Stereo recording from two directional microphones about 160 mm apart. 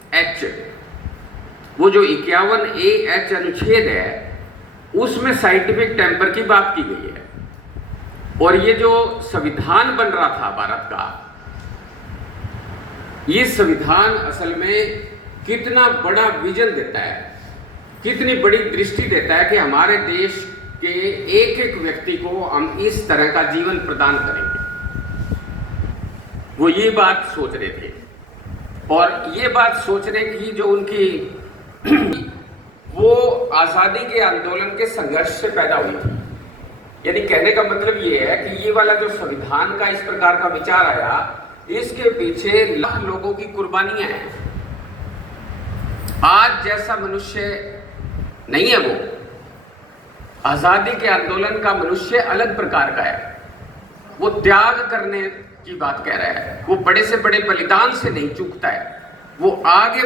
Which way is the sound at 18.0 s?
25° right (ahead or behind).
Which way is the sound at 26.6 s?
15° right (ahead or behind).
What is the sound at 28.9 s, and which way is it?
A man's voice, 15° right (ahead or behind).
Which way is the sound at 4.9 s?
10° right (ahead or behind).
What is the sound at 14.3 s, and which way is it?
A man's voice, 30° right (ahead or behind).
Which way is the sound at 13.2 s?
10° right (ahead or behind).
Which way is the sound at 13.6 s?
20° right (ahead or behind).